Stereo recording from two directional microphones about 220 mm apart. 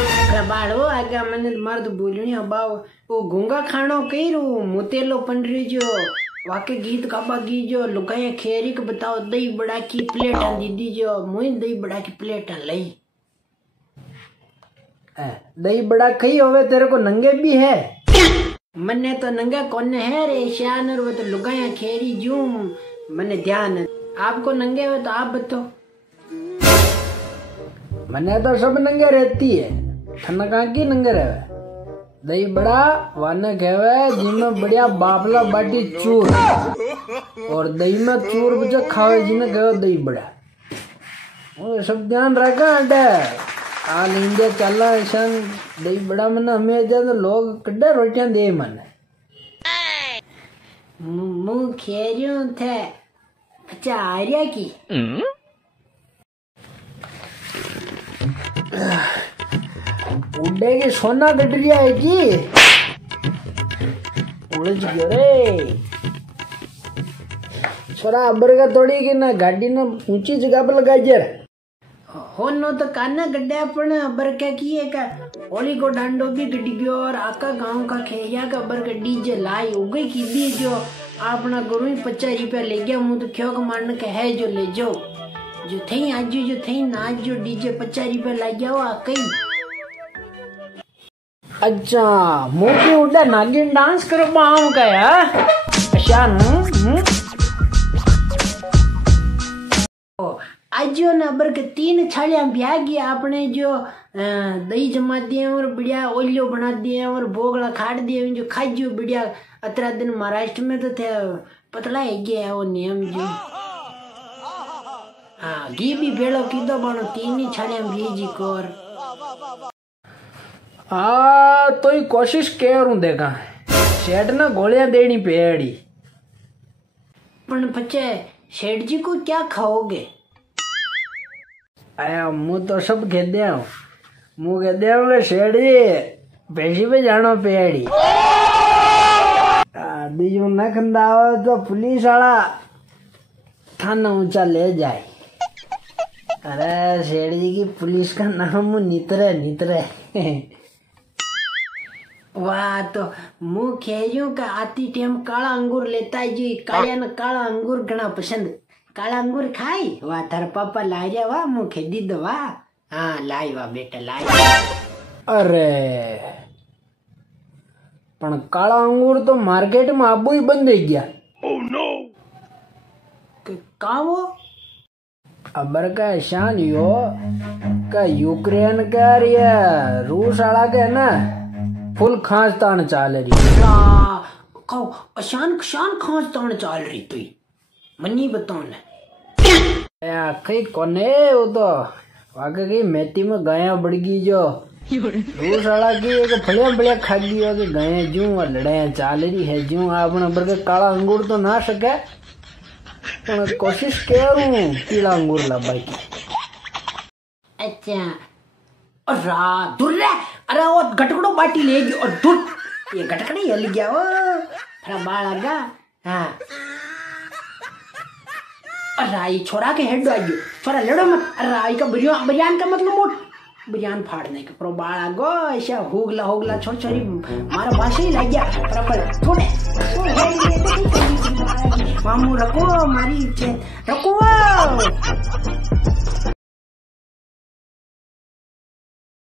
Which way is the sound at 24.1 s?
5° right (ahead or behind).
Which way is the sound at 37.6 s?
15° right (ahead or behind).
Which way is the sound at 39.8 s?
15° right (ahead or behind).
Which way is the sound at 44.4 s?
15° right (ahead or behind).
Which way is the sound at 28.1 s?
15° right (ahead or behind).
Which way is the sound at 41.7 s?
15° right (ahead or behind).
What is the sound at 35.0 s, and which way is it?
Speech, 15° right (ahead or behind).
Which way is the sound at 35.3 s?
Centre (ahead or behind).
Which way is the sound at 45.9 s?
15° right (ahead or behind).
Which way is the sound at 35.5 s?
15° right (ahead or behind).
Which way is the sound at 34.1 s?
Centre (ahead or behind).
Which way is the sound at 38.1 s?
Centre (ahead or behind).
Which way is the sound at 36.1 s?
Centre (ahead or behind).